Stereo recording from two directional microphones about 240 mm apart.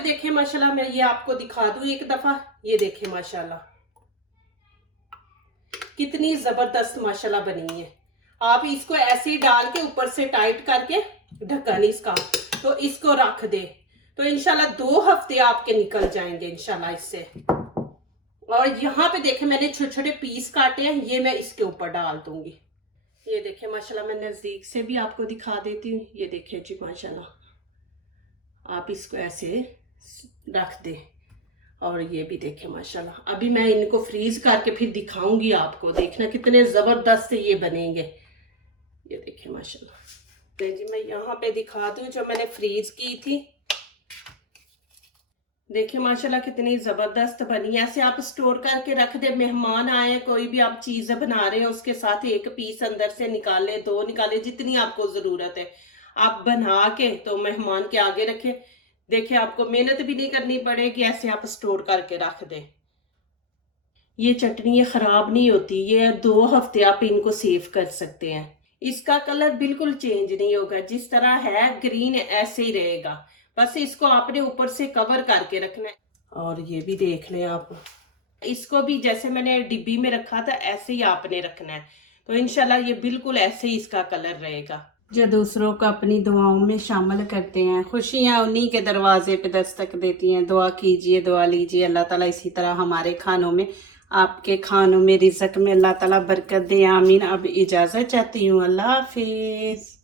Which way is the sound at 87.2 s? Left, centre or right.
Centre.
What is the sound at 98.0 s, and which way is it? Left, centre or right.
A woman's voice, centre.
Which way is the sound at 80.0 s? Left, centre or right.
Left.